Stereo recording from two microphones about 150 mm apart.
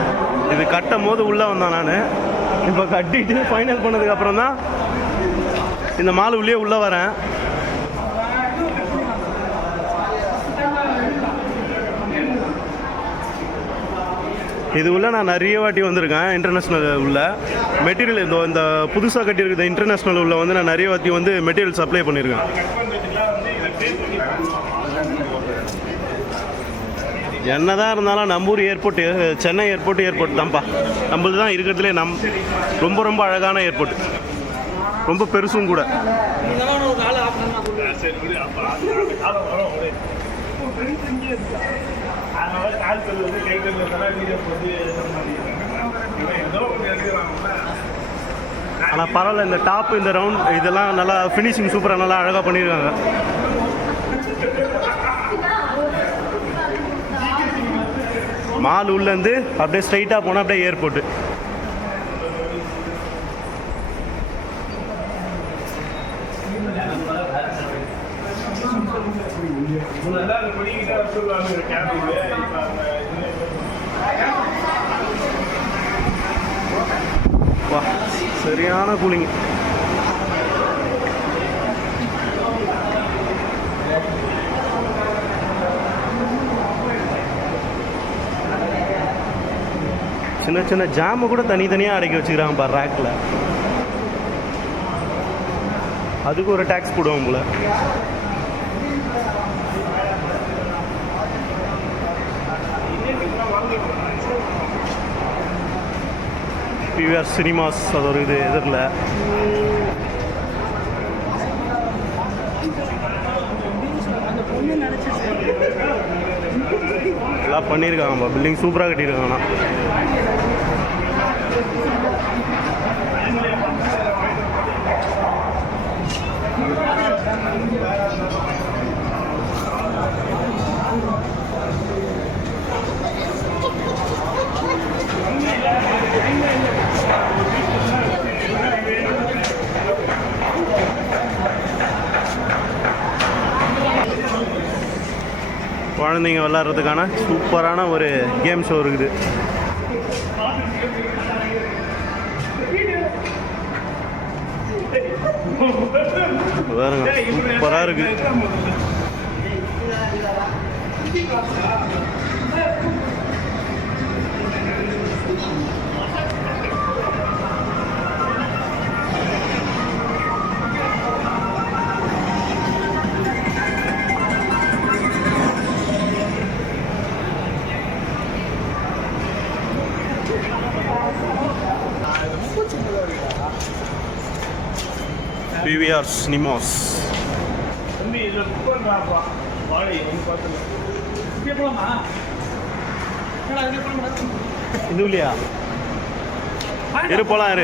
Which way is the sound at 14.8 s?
25° right (ahead or behind).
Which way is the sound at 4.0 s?
10° right (ahead or behind).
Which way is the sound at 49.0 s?
10° right (ahead or behind).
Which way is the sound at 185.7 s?
Centre (ahead or behind).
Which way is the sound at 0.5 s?
10° right (ahead or behind).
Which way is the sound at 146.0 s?
5° right (ahead or behind).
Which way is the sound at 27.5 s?
Centre (ahead or behind).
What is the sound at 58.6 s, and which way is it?
A man's voice, 5° right (ahead or behind).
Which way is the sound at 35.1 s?
10° right (ahead or behind).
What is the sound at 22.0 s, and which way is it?
A man's voice, centre (ahead or behind).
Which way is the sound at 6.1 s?
Centre (ahead or behind).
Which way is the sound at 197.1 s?
Centre (ahead or behind).